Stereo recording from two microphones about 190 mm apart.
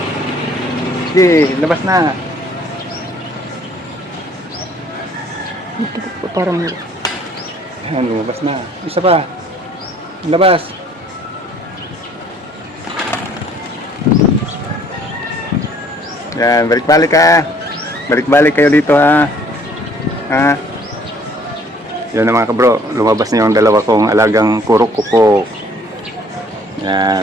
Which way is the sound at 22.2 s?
15° right (ahead or behind).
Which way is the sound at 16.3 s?
15° left (ahead or behind).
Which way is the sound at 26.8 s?
25° right (ahead or behind).